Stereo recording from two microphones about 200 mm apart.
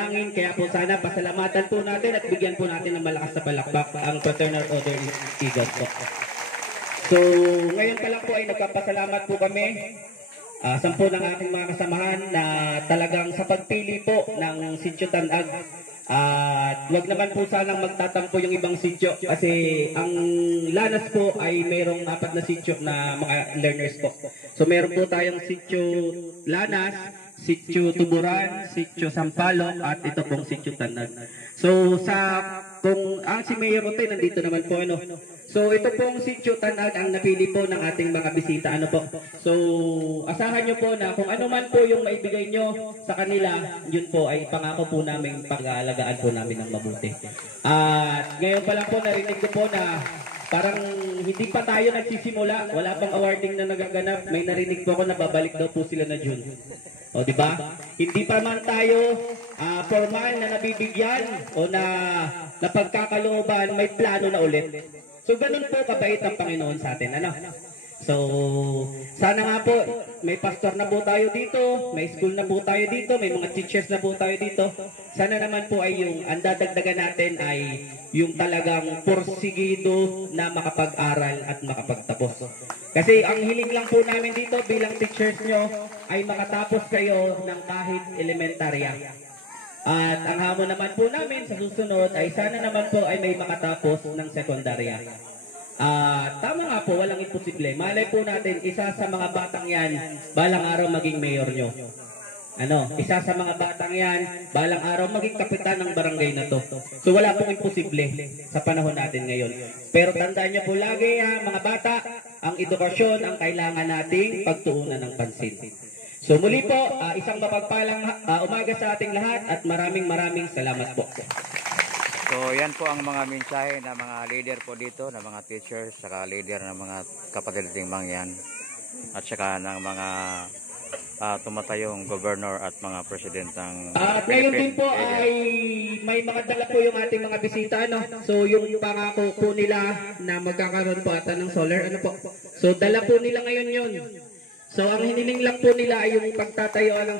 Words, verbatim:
Kaya po sana pasalamatan po natin at bigyan po natin ng malakas na palakpak ang Fraternal Order Eagles po. So ngayon pa lang po ay nagpapasalamat po kami uh, sampu ng aking mga kasamahan na talagang sa pagpili po ng Sitio Tanag. At uh, wag naman po sanang magtatampo yung ibang sitio kasi ang Lanas po ay mayroong apat na sitio na mga learners po. So meron po tayong Sitio Lanas, Sitio Tuburan, Sitio Sampalok at ito pong Sitio Tanag. So sa kung ang si Mayor Ote nandito naman po ano. So ito pong Sitio Tanag ang napili po ng ating mga bisita ano po. So asahan nyo po na kung ano man po yung maibigay nyo sa kanila, yun po ay pangako po namin pag-aalagaan po namin ng mabuti. At ngayon pa lang po narinig ko po na parang hindi pa tayo nagsisimula, wala pang awarding na nagaganap. May narinig po ako na babalik daw po sila na June. O di ba? Hindi pa man tayo uh, formal na nabibigyan o na napagkakalooban, may plano na ulit. So ganun po kabait ang Panginoon sa atin, ano? So sana nga po may pastor na po tayo dito, may school na po tayo dito, may mga teachers na po tayo dito. Sana naman po ay yung ang dadagdagan natin ay yung talagang porsigido na makapag-aral at makapagtapos. Kasi ang hiling lang po namin dito bilang teachers nyo ay makatapos kayo ng kahit elementarya. At ang hamon naman po namin sa susunod ay sana naman po ay may makatapos ng sekundarya. At uh, tama nga po, walang imposible. Malay po natin, isa sa mga batang yan, balang araw maging mayor nyo. Ano, isa sa mga batang yan, balang araw maging kapitan ng barangay na to. So wala pong imposible sa panahon natin ngayon. Pero tandaan nyo po lagi ha, mga bata, ang edukasyon ang kailangan nating pagtuunan ng pansin. So muli po, uh, isang mapagpalang uh, umaga sa ating lahat at maraming maraming salamat po. So yan po ang mga mensahe ng mga leader po dito, ng mga teachers, saka leader ng mga kapatid nating mangyan, at saka ng mga uh, tumatayong governor at mga president ng At uh, ngayon din po ay may mga dala po yung ating mga bisita, ano? So yung pangako po nila na magkakaroon po ata ng solar, ano po? So dala po nila ngayon yun. So ang hiniling lang po nila ay yung pagtatayuan ng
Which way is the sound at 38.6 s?
35° left (ahead or behind).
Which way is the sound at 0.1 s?
40° left (ahead or behind).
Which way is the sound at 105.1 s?
40° left (ahead or behind).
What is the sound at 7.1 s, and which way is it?
Speech, 45° left (ahead or behind).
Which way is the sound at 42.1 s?
30° left (ahead or behind).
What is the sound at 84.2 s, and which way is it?
Speech, 40° left (ahead or behind).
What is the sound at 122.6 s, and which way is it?
Speech, 20° right (ahead or behind).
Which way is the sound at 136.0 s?
35° left (ahead or behind).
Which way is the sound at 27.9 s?
25° left (ahead or behind).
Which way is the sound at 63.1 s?
35° left (ahead or behind).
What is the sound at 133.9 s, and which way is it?
Speech, 30° left (ahead or behind).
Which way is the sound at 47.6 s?
35° left (ahead or behind).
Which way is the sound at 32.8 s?
15° left (ahead or behind).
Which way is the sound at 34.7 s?
35° left (ahead or behind).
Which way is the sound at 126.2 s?
20° right (ahead or behind).